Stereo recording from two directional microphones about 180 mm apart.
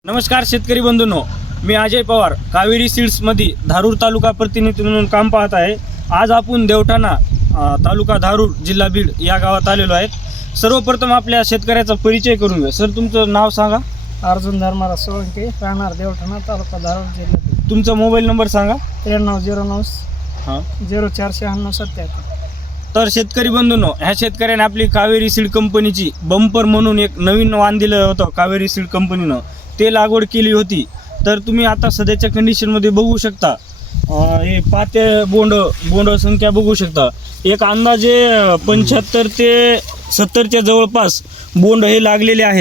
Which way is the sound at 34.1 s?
40° right (ahead or behind).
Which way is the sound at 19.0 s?
20° left (ahead or behind).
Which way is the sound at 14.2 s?
10° left (ahead or behind).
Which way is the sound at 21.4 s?
15° left (ahead or behind).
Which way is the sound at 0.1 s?
15° right (ahead or behind).